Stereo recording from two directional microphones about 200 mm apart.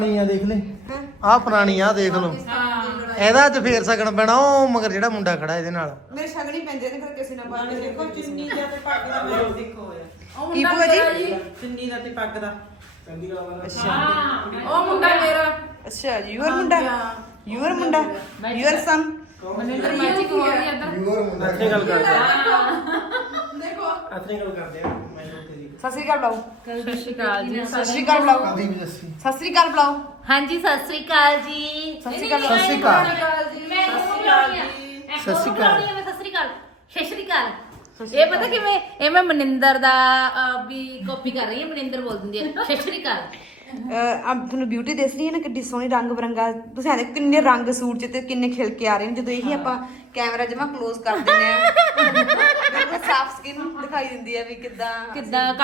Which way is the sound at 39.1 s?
5° right (ahead or behind).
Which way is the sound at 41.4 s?
30° right (ahead or behind).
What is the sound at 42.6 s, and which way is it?
A woman's voice, 20° left (ahead or behind).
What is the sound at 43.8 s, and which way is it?
A woman's voice, 10° right (ahead or behind).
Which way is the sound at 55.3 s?
15° right (ahead or behind).